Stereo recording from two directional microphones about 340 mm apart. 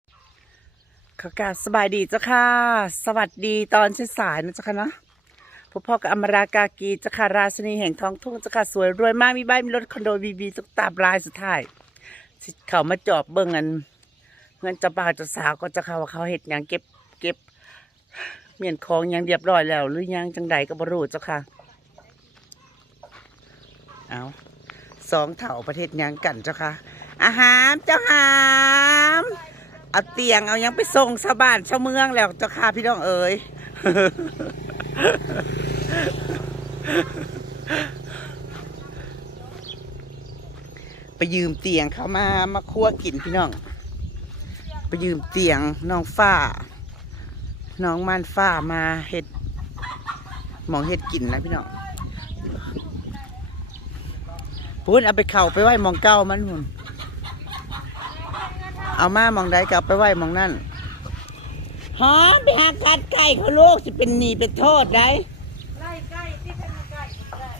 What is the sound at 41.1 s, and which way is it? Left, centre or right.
Speech, centre.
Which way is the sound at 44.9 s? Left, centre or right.
Centre.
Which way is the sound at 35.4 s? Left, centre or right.
Left.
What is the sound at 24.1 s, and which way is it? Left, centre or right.
Speech, centre.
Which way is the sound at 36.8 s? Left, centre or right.
Centre.